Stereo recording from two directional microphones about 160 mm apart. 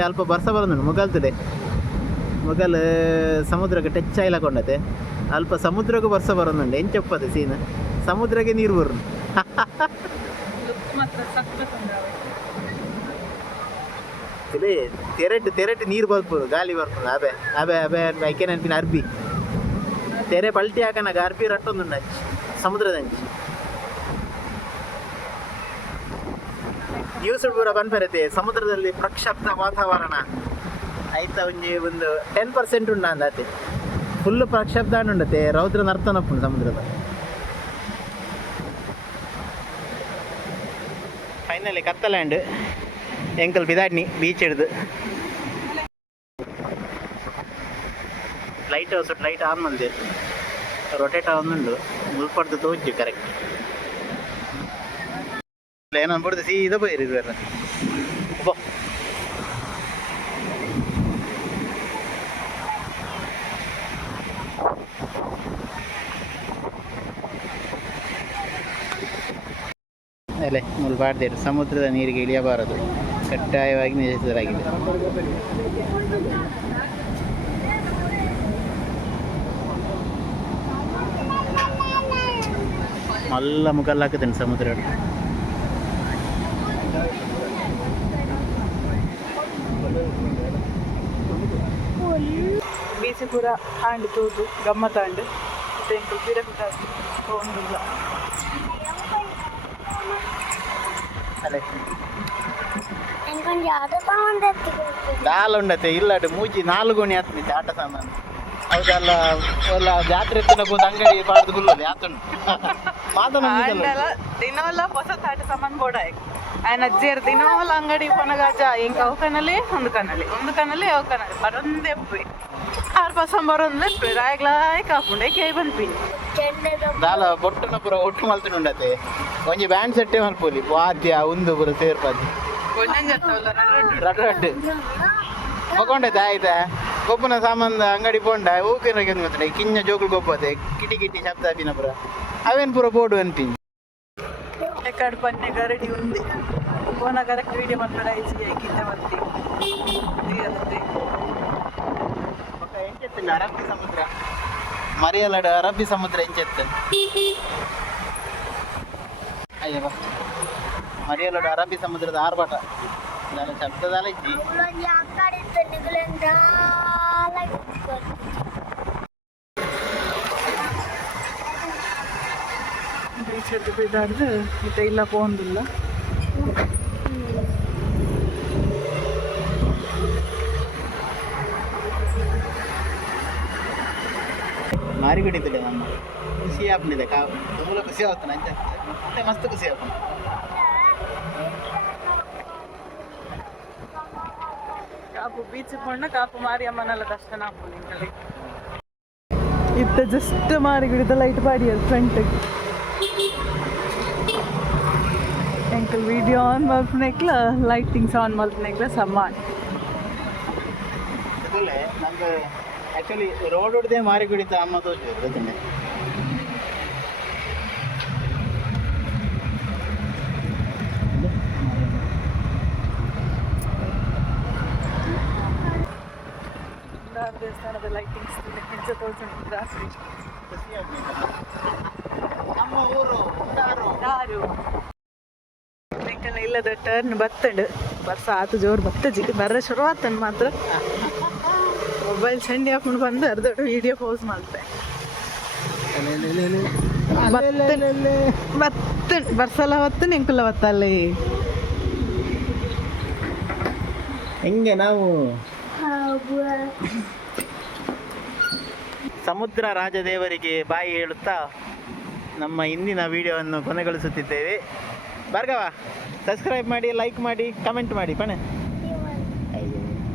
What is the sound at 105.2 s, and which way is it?
Speech, centre (ahead or behind).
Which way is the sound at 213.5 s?
60° right (ahead or behind).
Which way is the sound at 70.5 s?
Centre (ahead or behind).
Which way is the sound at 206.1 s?
10° left (ahead or behind).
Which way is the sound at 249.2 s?
15° left (ahead or behind).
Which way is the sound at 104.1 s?
20° left (ahead or behind).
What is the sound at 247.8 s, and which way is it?
Speech, 60° left (ahead or behind).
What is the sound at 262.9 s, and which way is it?
Speech, 5° left (ahead or behind).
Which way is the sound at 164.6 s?
90° left.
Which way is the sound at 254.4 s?
90° right.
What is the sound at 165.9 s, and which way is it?
Child singing, 65° left (ahead or behind).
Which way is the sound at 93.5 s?
5° left (ahead or behind).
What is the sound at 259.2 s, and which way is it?
Speech, 20° left (ahead or behind).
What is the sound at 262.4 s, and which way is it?
Speech, 5° right (ahead or behind).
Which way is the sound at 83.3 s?
5° left (ahead or behind).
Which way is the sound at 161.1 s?
20° left (ahead or behind).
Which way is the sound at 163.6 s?
35° left (ahead or behind).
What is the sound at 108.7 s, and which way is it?
A man's voice, centre (ahead or behind).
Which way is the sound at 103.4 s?
35° left (ahead or behind).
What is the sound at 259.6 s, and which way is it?
Speech, 5° left (ahead or behind).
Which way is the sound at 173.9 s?
25° right (ahead or behind).